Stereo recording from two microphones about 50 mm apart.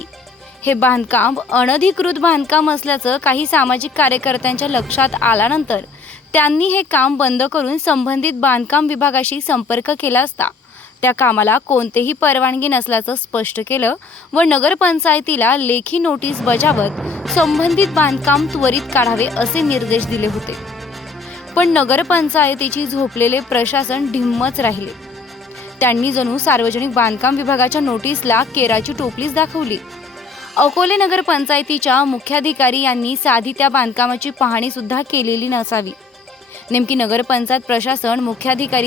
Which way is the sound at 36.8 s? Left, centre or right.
Left.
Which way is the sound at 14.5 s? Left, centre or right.
Left.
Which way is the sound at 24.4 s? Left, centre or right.
Left.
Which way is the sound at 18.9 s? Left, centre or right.
Left.